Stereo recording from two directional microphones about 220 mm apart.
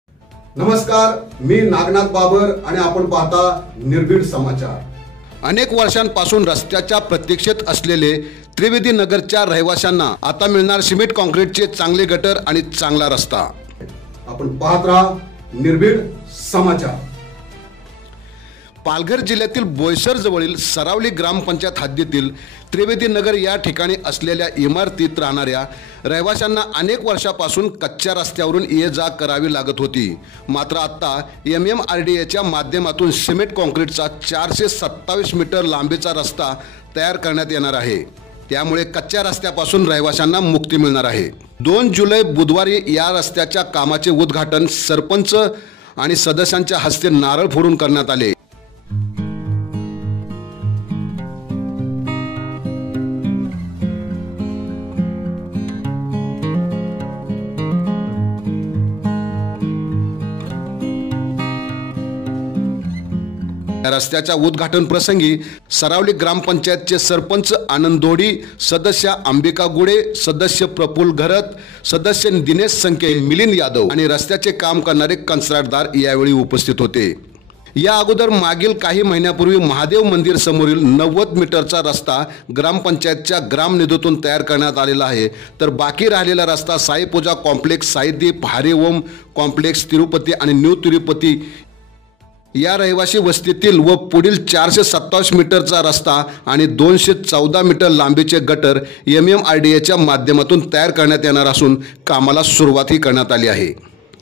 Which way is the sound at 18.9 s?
50° left (ahead or behind).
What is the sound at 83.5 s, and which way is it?
A man's voice, 50° left (ahead or behind).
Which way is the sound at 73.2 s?
35° left (ahead or behind).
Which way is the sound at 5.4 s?
50° left (ahead or behind).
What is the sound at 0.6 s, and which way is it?
Speech, centre (ahead or behind).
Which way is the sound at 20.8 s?
50° left (ahead or behind).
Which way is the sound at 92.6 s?
50° left (ahead or behind).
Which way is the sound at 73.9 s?
50° left (ahead or behind).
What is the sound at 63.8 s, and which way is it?
A man's voice, 50° left (ahead or behind).